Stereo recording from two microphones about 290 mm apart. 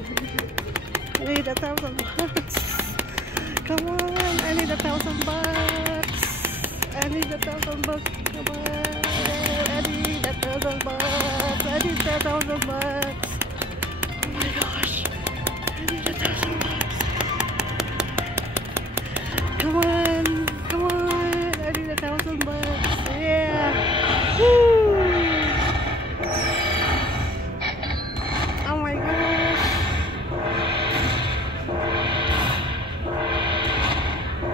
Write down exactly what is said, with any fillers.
I need a thousand bucks. Come on, I need a thousand bucks. I need a thousand bucks. Come on, I need a thousand bucks. I need a thousand bucks. Oh my gosh, I need a thousand bucks. Come on, come on, I need a thousand bucks. Yeah. Woo. Oh my gosh.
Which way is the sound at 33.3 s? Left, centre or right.
Centre.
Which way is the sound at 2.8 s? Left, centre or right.
Centre.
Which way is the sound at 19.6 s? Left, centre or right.
Centre.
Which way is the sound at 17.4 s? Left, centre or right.
Centre.